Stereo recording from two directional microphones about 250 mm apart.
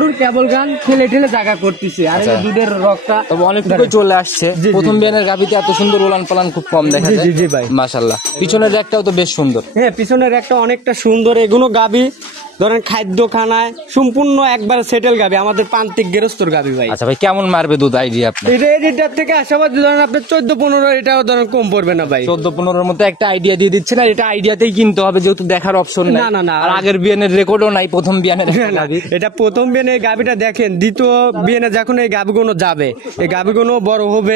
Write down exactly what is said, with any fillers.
কেবল গান ঠেলে ঠেলে জায়গা করতেছে আর দুধের রকটা তবে অনেকটুকু চলে আসছে। প্রথম বিয়ানের গাভিতে এত সুন্দর ওলান পালান খুব কম দেখা যায়। জি জি ভাই মাশাআল্লাহ। পিছনের র্যাকটাও তো বেশ সুন্দর। হ্যাঁ পিছনের র্যাকটা অনেকটা সুন্দর। এগুলো গাভি ধরেন খাদ্য খানায় সম্পূর্ণ একবার সেটেল গাভি, আমাদের প্রান্তিক গেরস্তর গাভি ভাই। আচ্ছা ভাই কেমন মারবে দুধ আইডিয়া আপনার? এটার থেকে আশাবাদ ধরেন আপনি চোদ্দ পনেরো এটাও ধরেন কম পড়বে না ভাই। চোদ্দ পনেরোর মতো একটা আইডিয়া দিয়ে দিচ্ছে না, এটা আইডিয়াতেই কিনতে হবে যেহেতু দেখার অপশন না। না না আর আগের বিয়ানের রেকর্ডও নাই, প্রথম বিয়ানের গাভি এটা। প্রথম বিয়ানের গাভিটা দেখেন, দ্বিতীয় বিয়ানে যখন এই গাভিগুলো যাবে এই গাভিগুলো বড় হবে।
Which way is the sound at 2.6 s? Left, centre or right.
Right.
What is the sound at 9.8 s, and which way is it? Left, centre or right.
Speech, right.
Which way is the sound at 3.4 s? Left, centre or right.
Centre.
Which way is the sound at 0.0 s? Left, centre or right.
Right.